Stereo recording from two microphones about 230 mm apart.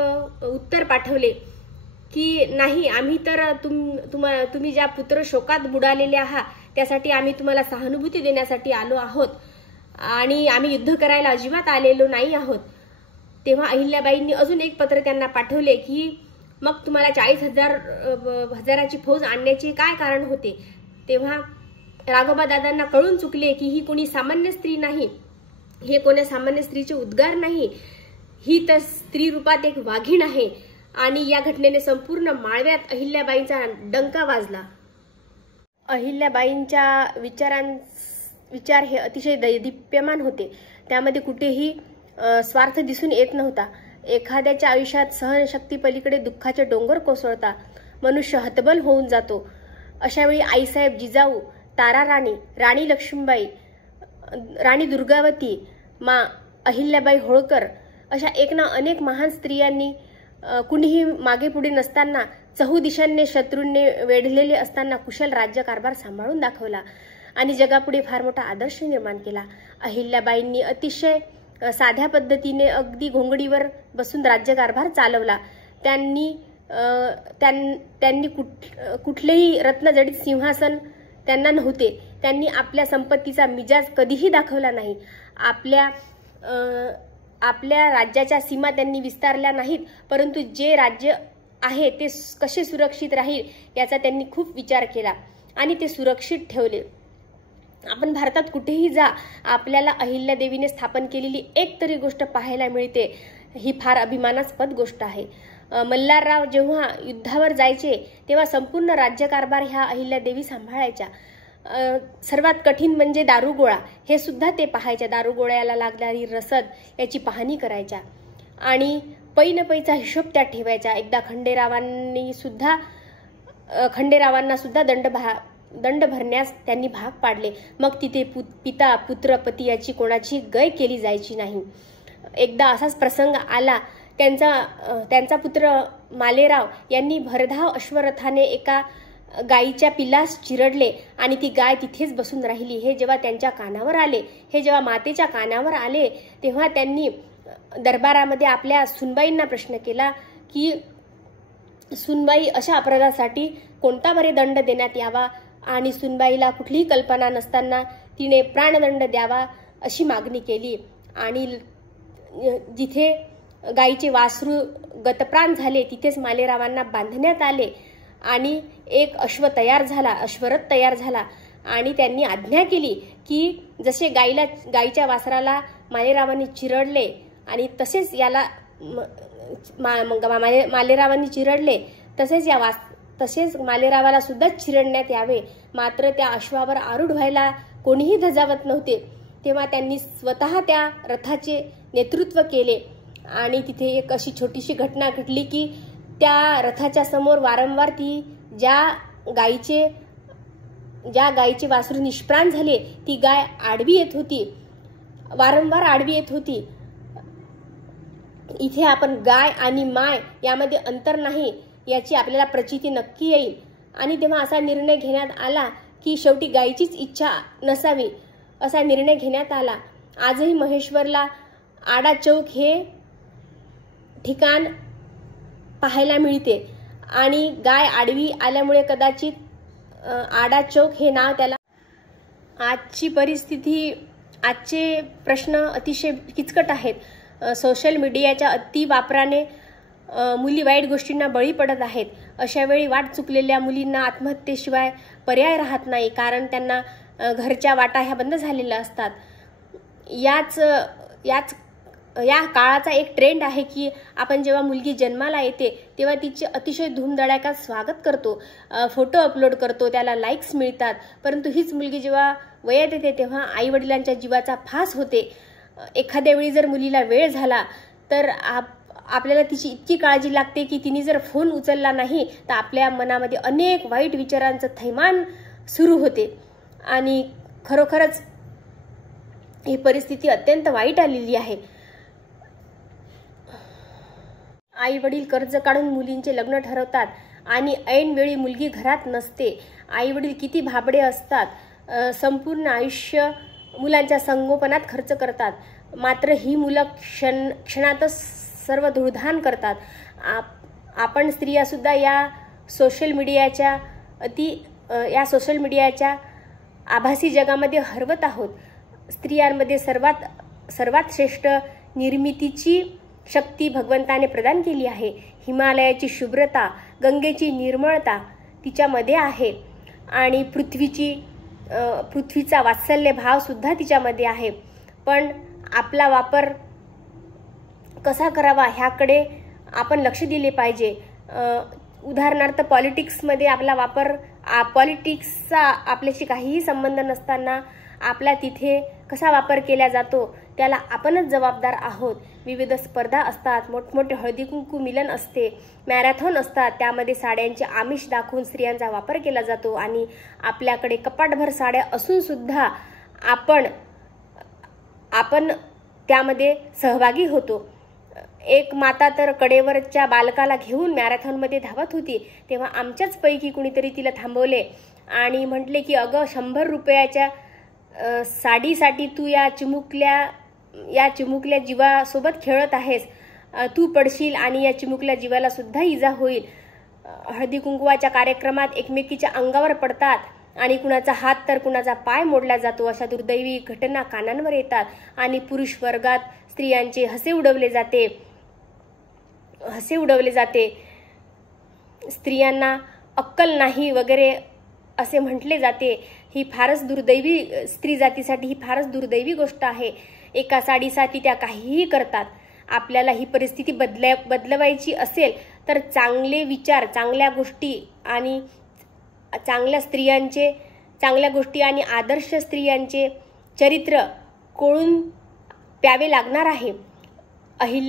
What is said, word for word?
उत्तर पाठवले की नाही, आम्ही तर तुम तुम्ही ज्या पुत्र शोकात बुडालेले आहात त्यासाठी आम्ही तुम्हाला सहानुभूती देण्यासाठी आलो आहोत आणि आम्ही युद्ध करायला अजिबात आलेलो नाही आहोत. तेव्हा अहिल्याबाईंनी अजून एक पत्र त्यांना पाठवले की मग तुम्हाला चाळीस हजार हजाराची फौज आणण्याचे काय कारण होते. तेव्हा राघोबा दादांना कळून चुकले की ही कोणी सामान्य स्त्री नाही, हे कोण्या सामान्य स्त्रीचे उद्गार नाही, ही तर स्त्री रूपात एक वाघीण आहे. आणि या घटनेने संपूर्ण माळव्यात अहिल्याबाईंचा डंका वाजला. अहिल्याबाईंच्या विचारां विचार हे अतिशय दैदिप्यमान होते. त्यामध्ये कुठेही स्वार्थ दिसून येत नव्हता. एखाद्याच्या आयुष्यात सहनशक्ती पलीकडे दुःखाचे डोंगर कोसळता, मनुष्य हतबल होऊन जातो. अशावेळी आईसाहेब जिजाऊ, तारा राणी, राणी लक्ष्मीबाई, राणी दुर्गावती, मा अहिल्याबाई होळकर अशा एक ना अनेक महान स्त्रियांनी कुणीही मागे पुढे नसताना, चहू दिशांनी शत्रूंनी वेढलेले असताना कुशल राज्यकारभार सांभाळून दाखवला आणि जगापुढे फार मोठा आदर्श निर्माण केला. अहिल्याबाईंनी अतिशय साध्या पद्धतीने अगदी घोंगडीवर बसून राज्यकारभार चालवला. त्यांनी त्यांनी कुठलेही रत्नजडित सिंहासन त्यांना नव्हते. त्यांनी आपल्या संपत्तीचा मिजाज कधीही दाखवला नाही. आपल्या आपल्या राज्याच्या सीमा त्यांनी विस्तारल्या नाहीत, परंतु जे राज्य आहे ते कसे सुरक्षित राहील याचा त्यांनी खूप विचार केला आणि ते सुरक्षित ठेवले. आपण भारतात कुठेही जा, आपल्याला अहिल्यादेवीने स्थापन केलेली एक तरी गोष्ट पाहायला मिळते. ही फार अभिमानास्पद गोष्ट आहे. मल्हारराव जेव्हा युद्धावर जायचे तेव्हा संपूर्ण राज्यकारभार ह्या अहिल्यादेवी सांभाळायच्या. सर्वात कठीण म्हणजे दारुगोळा, हे सुद्धा ते पाहायच्या. दारुगोळ्याला लागणारी रसद याची पाहणी करायच्या आणि पै न पैचा हिशोब त्या ठेवायच्या. एकदा खंडेरावांनी सुद्धा खंडेरावांना सुद्धा दंड भा दंड भरण्यास त्यांनी भाग पाडले. मग तिथे पिता पुत्र पती याची कोणाची गय केली जायची नाही. एकदा असाच प्रसंग आला. त्यांचा त्यांचा पुत्र मालेराव यांनी भरधाव अश्वरथाने एका गायीच्या पिल्लास चिरडले आणि ती गाय तिथेच बसून राहिली. हे जेव्हा त्यांच्या कानावर आले हे जेव्हा मातेच्या कानावर आले तेव्हा त्यांनी दरबारामध्ये आपल्या सुनबाईंना प्रश्न केला की सुनबाई, अशा अपराधासाठी कोणता बरे दंड देण्यात यावा. आणि सुनबाईला कुठलीही कल्पना नसताना तिने प्राणदंड द्यावा अशी मागणी केली. आणि जिथे गायीचे वासरू गतप्राण झाले तिथेच मालेरावांना बांधण्यात आले आणि एक अश्व तयार झाला, अश्वरथ तयार झाला आणि त्यांनी आज्ञा केली की जसे गायीला गायीच्या वासराला मालेरावांनी चिरडले आणि तसेच याला मालेरावांनी चिरडले तसेच या वास तसेच मालेरावाला सुद्धा चिरडण्यात यावे. मात्र त्या अश्वावर आरूढ व्हायला कोणीही धजावत नव्हते. तेव्हा त्यांनी स्वतः त्या रथाचे नेतृत्व केले आणि तिथे एक अशी छोटीशी घटना घडली की त्या रथाच्या समोर वारंवार ती ज्या गायीचे ज्या गायीचे वासरू निष्प्राण झाले ती गाय आडवी येत होती, वारंवार आडवी येत होती. इथे आपण गाय आणि माय यामध्ये अंतर नाही याची आपल्याला प्रचिती नक्की येईल. आणि तेव्हा असा निर्णय घेण्यात आला की शेवटी गायीचीच इच्छा नसावी असा निर्णय घेण्यात आला. आजही महेश्वरला आडा चौक हे ठिकाण पाहायला मिळते आणि गाय आडवी आल्यामुळे कदाचित आडा चौक हे नाव त्याला. आजची परिस्थिती, आजचे प्रश्न अतिशय किचकट आहेत. सोशल मीडियाच्या अति वापराने मुली वाईट गोष्टींना बळी पडत आहेत. अशा वेळी वाट चुकलेल्या मुलींना आत्महत्येशिवाय पर्याय राहत नाही, कारण त्यांना घरच्या वाटा ह्या बंद झालेल्या असतात. याच याच या काळाचा एक ट्रेंड आहे की आपण जेव्हा मुलगी जन्माला येते तेव्हा तिचे अतिशय धूमधडाक्यात स्वागत करतो, फोटो अपलोड करतो, त्याला लाईक्स मिळतात. परंतु हीच मुलगी जेव्हा वयात येते तेव्हा आईवडिलांच्या जीवाचा फास होते. एखाद्या वेळी जर मुलीला वेळ झाला तर आप आपल्याला तिची इतकी काळजी लागते की तिने जर फोन उचलला नाही तर आपल्या मनामध्ये अनेक वाईट विचारांचं थैमान सुरू होते. आणि खरोखरच ही परिस्थिती अत्यंत वाईट आलेली आहे. आई वडील कर्ज काढून मुलींचे लग्न ठरवतात आणि ऐन वेळी मुलगी घरात नसते. आई वडील किती भाबडे असतात, संपूर्ण आयुष्य मुलांच्या संगोपनात खर्च करतात, मात्र ही मुलं क्षण क्षणातच सर्व धूळधान करतात. आप आपण स्त्रिया सुद्धा या सोशल मीडियाच्या अति या सोशल मीडियाच्या आभासी जगामध्ये हरवत आहोत. स्त्रियांमध्ये सर्वात सर्वात श्रेष्ठ निर्मितीची शक्ती भगवंताने प्रदान केली आहे. हिमालयाची शुभ्रता, गंगेची निर्मळता तिच्यामध्ये आहे आणि पृथ्वीची पृथ्वीचा वात्सल्य भाव सुद्धा तिच्यामध्ये आहे. पण आपला वापर कसा करावा ह्याकडे आपण लक्ष दिले पाहिजे. उदाहरणार्थ पॉलिटिक्समध्ये आपला वापर पॉलिटिक्सचा आपल्याशी काहीही संबंध नसताना आपला तिथे कसा वापर केला जातो त्याला आपणच जबाबदार आहोत. विविध स्पर्धा असतात, मोठमोठे हळदी कुंकू मिलन असते, मॅरेथॉन असतात, त्यामध्ये साड्यांचे आमिष दाखवून स्त्रियांचा वापर केला जातो आणि आपल्याकडे कपाटभर साड्या असून सुद्धा आपण आपण त्यामध्ये सहभागी होतो. एक माता तर कडेवरच्या बालकाला घेऊन मॅरेथॉनमध्ये धावत होती तेव्हा आमच्याच पैकी कुणीतरी तिला थांबवले आणि म्हटले की अगं शंभर रुपयाच्या साडीसाठी तू या चिमुकल्या या चिमुकल्या जीवासोबत खेळत आहेस, तू पडशील आणि या चिमुकल्या जीवाला सुद्धा इजा होईल. हळदी कुंकवाच्या कार्यक्रमात एकमेकीच्या अंगावर पडतात आणि कुणाचा हात तर कुणाचा पाय मोडला जातो. अशा दुर्दैवी घटना कानांवर येतात आणि पुरुष वर्गात स्त्रियांचे हसे उडवले जाते हसे उडवले जाते स्त्रियांना अक्कल नाही वगैरे असे म्हटले जाते. ही फारच दुर्दैवी, स्त्री जातीसाठी ही फारच दुर्दैवी गोष्ट आहे. एका साडीसाठी त्या काहीही करतात. आपल्याला ही परिस्थिती बदला बदलवायची असेल तर चांगले विचार, चांगल्या गोष्टी आणि चांगल्या स्त्रियांचे चांगल्या गोष्टी आणि आदर्श स्त्रियांचे चरित्र कोळून प्यावे लागणार आहे. अहिल्या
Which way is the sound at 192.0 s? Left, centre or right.
Centre.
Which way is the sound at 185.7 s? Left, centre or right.
Centre.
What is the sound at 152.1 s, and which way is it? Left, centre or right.
A woman's voice, right.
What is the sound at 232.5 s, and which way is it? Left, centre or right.
A woman's voice, centre.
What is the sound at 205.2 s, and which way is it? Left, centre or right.
A woman's voice, centre.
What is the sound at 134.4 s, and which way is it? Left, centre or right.
A woman's voice, right.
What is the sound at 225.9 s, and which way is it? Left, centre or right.
A woman's voice, right.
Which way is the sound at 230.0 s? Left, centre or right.
Centre.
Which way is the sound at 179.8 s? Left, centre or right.
Centre.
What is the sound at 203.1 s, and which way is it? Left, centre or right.
A woman's voice, centre.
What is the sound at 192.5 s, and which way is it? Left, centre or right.
A woman's voice, centre.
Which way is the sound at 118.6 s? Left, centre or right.
Right.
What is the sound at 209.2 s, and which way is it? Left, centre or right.
A woman's voice, centre.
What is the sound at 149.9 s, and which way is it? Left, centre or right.
A woman's voice, right.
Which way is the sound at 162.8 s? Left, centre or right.
Centre.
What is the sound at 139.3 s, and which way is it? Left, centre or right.
A woman's voice, right.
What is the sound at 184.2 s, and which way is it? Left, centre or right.
A woman's voice, centre.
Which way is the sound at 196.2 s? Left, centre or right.
Centre.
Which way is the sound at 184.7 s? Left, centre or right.
Centre.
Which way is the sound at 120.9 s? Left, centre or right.
Right.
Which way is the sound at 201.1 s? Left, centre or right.
Centre.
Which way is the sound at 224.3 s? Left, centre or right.
Centre.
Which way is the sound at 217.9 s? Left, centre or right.
Centre.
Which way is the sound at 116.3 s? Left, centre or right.
Centre.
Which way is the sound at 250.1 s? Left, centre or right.
Centre.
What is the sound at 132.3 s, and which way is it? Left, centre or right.
A woman's voice, centre.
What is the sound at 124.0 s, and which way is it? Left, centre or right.
A woman's voice, right.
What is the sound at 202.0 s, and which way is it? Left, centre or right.
A woman's voice, centre.